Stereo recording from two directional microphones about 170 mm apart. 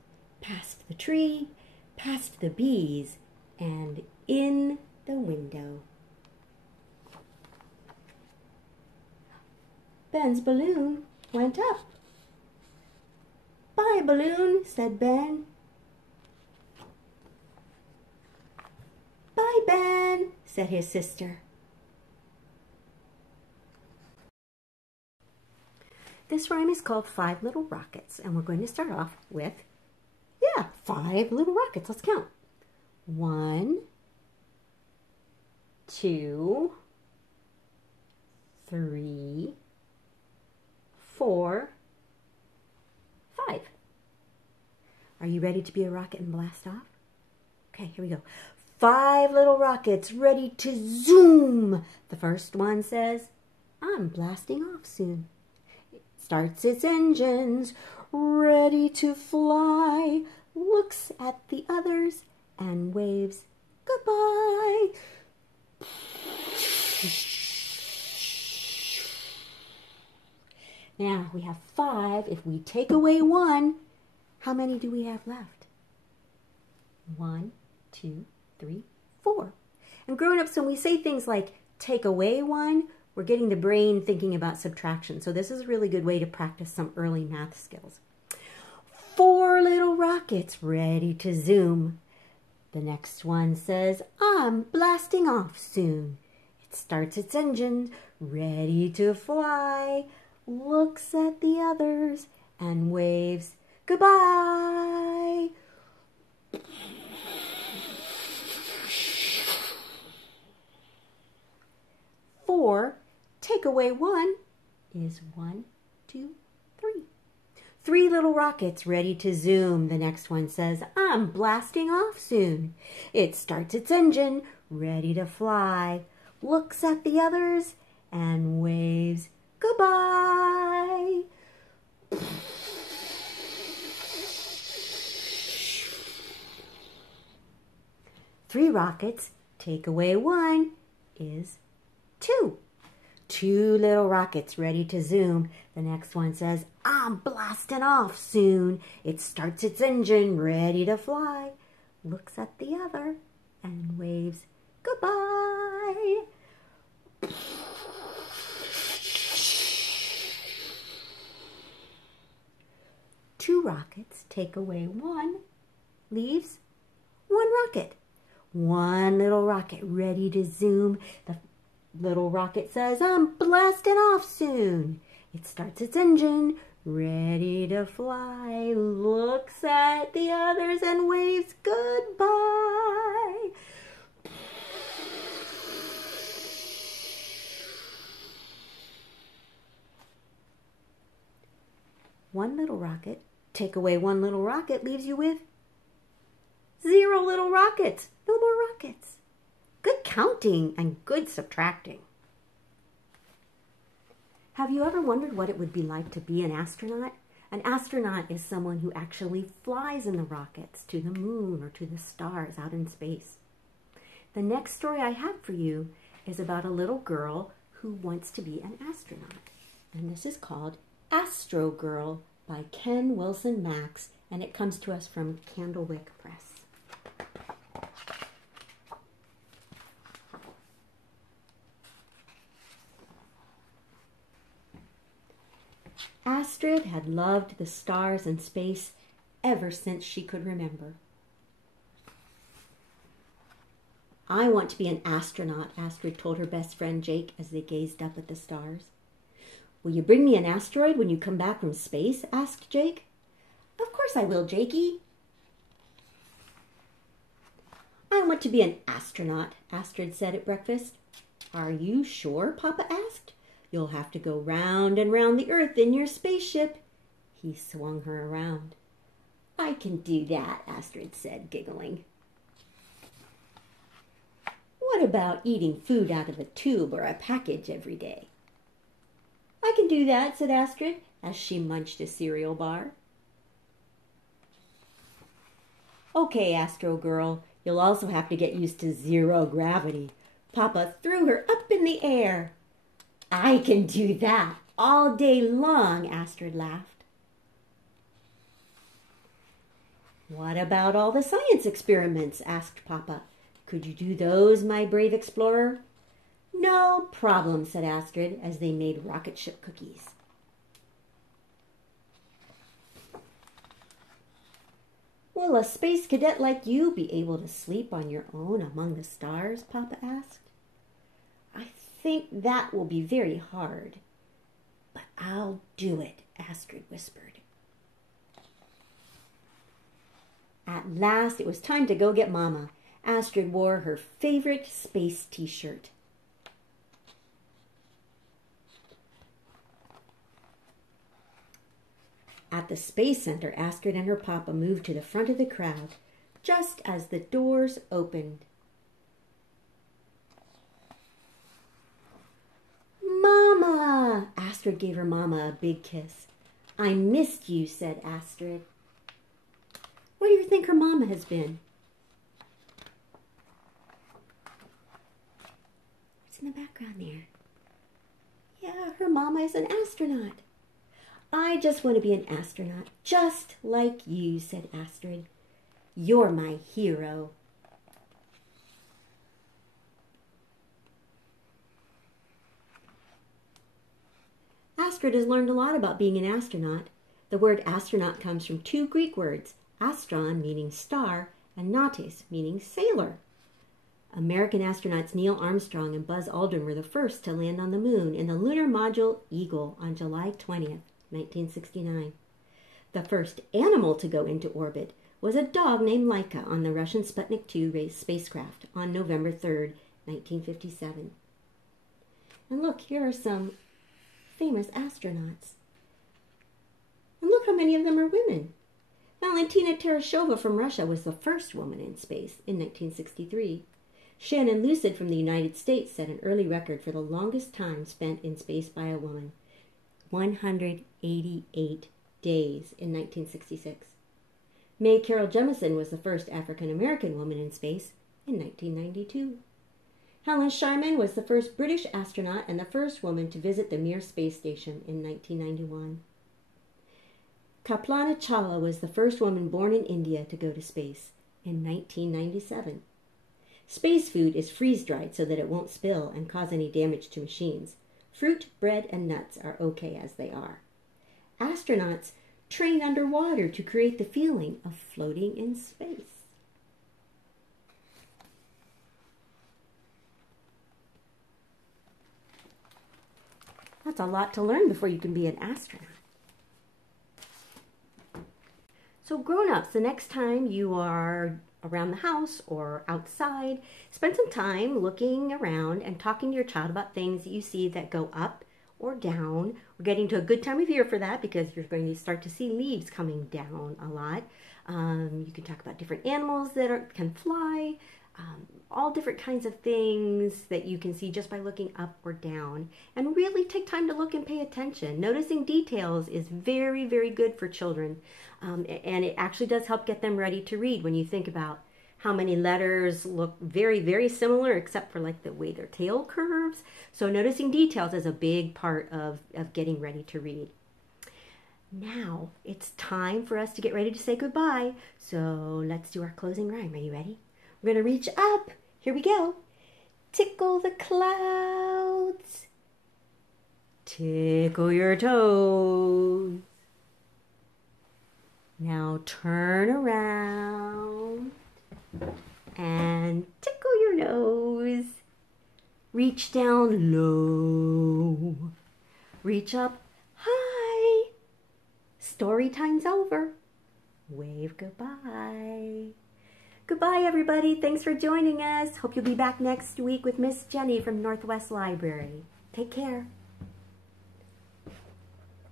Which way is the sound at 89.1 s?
25° left (ahead or behind).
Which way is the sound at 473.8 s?
20° right (ahead or behind).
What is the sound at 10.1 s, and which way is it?
Speech, 40° right (ahead or behind).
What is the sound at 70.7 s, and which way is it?
Speech, 30° left (ahead or behind).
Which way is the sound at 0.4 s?
45° right (ahead or behind).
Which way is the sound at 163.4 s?
15° left (ahead or behind).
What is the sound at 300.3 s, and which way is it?
Speech, 45° right (ahead or behind).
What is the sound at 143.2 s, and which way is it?
Speech, 20° left (ahead or behind).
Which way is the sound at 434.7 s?
40° right (ahead or behind).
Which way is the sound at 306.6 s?
40° right (ahead or behind).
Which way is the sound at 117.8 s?
15° left (ahead or behind).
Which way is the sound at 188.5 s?
40° left (ahead or behind).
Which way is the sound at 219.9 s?
25° right (ahead or behind).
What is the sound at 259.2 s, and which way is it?
Speech, 35° right (ahead or behind).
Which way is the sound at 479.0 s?
5° right (ahead or behind).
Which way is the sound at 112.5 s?
25° left (ahead or behind).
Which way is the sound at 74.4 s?
20° left (ahead or behind).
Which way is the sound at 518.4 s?
5° right (ahead or behind).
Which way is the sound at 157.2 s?
20° left (ahead or behind).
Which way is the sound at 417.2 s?
40° right (ahead or behind).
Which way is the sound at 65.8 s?
30° left (ahead or behind).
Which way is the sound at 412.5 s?
40° right (ahead or behind).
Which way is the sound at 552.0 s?
5° right (ahead or behind).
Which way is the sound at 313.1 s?
10° right (ahead or behind).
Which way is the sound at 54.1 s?
20° left (ahead or behind).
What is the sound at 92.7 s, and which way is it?
Speech, 25° left (ahead or behind).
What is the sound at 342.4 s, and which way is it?
A woman's voice, 45° right (ahead or behind).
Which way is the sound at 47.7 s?
10° left (ahead or behind).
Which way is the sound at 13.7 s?
40° right (ahead or behind).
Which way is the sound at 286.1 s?
40° right (ahead or behind).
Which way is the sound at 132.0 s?
20° left (ahead or behind).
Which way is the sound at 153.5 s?
15° left (ahead or behind).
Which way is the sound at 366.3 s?
45° right (ahead or behind).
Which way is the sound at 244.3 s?
35° right (ahead or behind).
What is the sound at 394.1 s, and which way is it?
Speech, 40° right (ahead or behind).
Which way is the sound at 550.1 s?
5° right (ahead or behind).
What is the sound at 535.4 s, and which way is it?
Speech, 15° left (ahead or behind).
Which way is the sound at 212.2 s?
10° right (ahead or behind).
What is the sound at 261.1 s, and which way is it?
Speech, 25° right (ahead or behind).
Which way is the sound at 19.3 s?
45° right (ahead or behind).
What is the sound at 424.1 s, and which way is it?
Speech, 40° right (ahead or behind).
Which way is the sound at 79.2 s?
15° left (ahead or behind).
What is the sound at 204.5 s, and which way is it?
Speech, 15° right (ahead or behind).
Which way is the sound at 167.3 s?
15° left (ahead or behind).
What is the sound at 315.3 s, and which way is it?
Speech, 40° right (ahead or behind).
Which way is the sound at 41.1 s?
15° left (ahead or behind).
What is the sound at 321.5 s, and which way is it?
A woman's voice, 40° right (ahead or behind).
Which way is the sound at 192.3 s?
15° left (ahead or behind).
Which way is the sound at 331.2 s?
40° right (ahead or behind).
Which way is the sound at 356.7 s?
40° right (ahead or behind).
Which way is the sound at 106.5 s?
30° left (ahead or behind).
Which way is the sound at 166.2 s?
15° left (ahead or behind).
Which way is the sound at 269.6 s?
40° right (ahead or behind).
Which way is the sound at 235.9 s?
35° right (ahead or behind).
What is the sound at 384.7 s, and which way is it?
Speech, 40° right (ahead or behind).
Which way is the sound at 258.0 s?
40° right (ahead or behind).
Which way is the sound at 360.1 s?
40° right (ahead or behind).